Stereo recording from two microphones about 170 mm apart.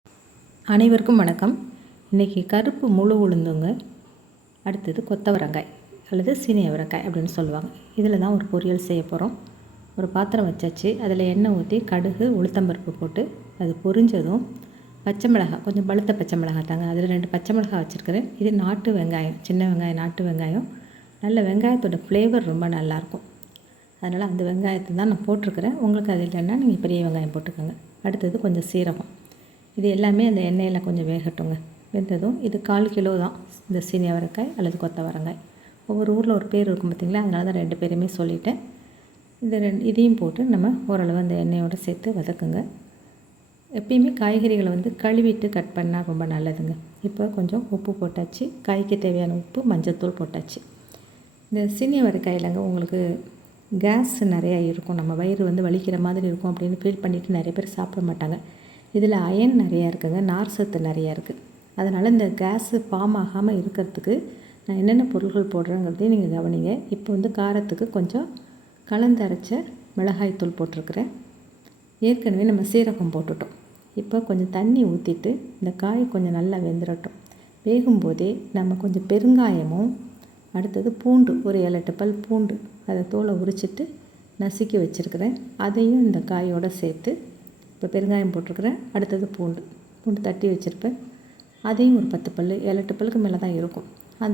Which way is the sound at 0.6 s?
35° right (ahead or behind).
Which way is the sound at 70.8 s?
30° right (ahead or behind).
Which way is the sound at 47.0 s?
35° right (ahead or behind).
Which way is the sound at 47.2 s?
35° right (ahead or behind).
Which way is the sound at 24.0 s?
35° right (ahead or behind).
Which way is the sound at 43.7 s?
30° right (ahead or behind).